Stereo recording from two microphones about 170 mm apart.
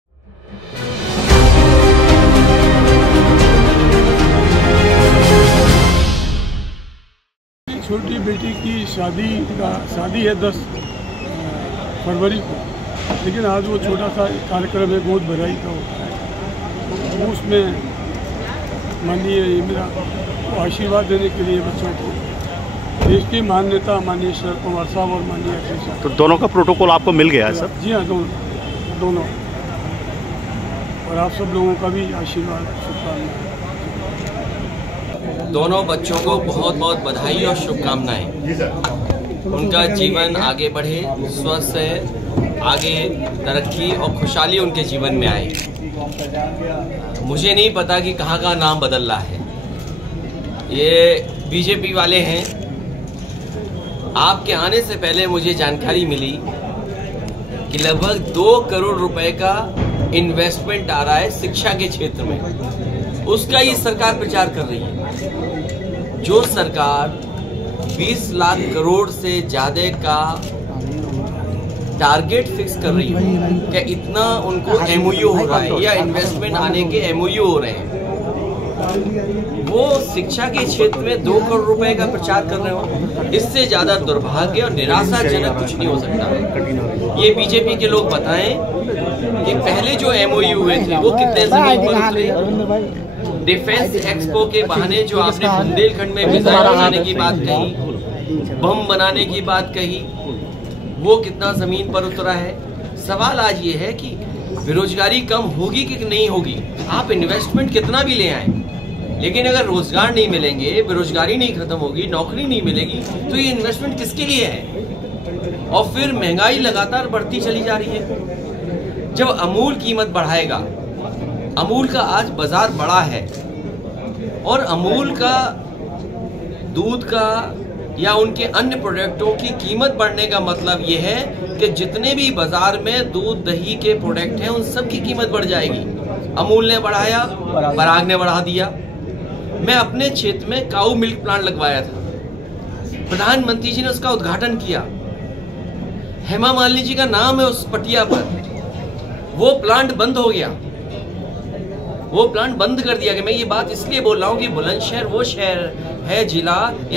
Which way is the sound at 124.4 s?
10° right (ahead or behind).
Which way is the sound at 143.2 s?
5° right (ahead or behind).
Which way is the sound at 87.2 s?
5° right (ahead or behind).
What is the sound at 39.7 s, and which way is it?
Speech, 5° right (ahead or behind).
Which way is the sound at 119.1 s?
10° right (ahead or behind).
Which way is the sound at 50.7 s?
Centre (ahead or behind).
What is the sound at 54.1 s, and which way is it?
A man's voice, 5° right (ahead or behind).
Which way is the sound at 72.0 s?
10° right (ahead or behind).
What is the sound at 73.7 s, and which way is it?
A man's voice, 10° right (ahead or behind).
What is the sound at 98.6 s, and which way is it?
A man's voice, 5° right (ahead or behind).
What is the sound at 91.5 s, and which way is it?
A man's voice, 15° right (ahead or behind).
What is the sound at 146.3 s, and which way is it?
A man's voice, 5° right (ahead or behind).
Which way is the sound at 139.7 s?
10° right (ahead or behind).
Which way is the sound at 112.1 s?
5° right (ahead or behind).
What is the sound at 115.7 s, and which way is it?
A man's voice, 5° right (ahead or behind).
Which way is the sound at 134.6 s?
10° right (ahead or behind).